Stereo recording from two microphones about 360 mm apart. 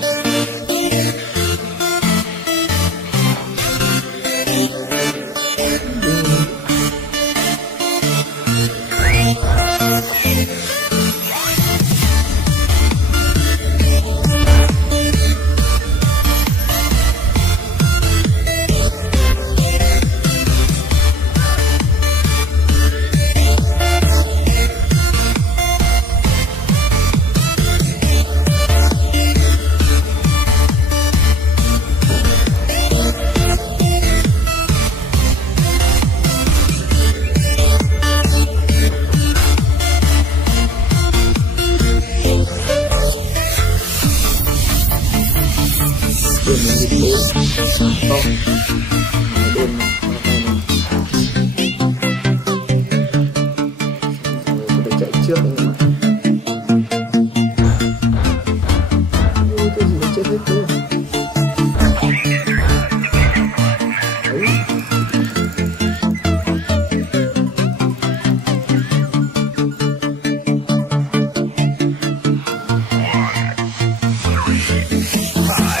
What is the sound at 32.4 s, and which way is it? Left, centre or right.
Music, centre.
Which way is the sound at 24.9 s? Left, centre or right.
Right.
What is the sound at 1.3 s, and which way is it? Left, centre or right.
Music, left.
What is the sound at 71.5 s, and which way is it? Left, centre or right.
Music, right.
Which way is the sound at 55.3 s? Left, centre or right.
Right.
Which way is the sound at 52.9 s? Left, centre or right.
Right.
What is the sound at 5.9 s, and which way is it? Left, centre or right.
Music, right.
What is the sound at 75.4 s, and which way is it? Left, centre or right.
Music, centre.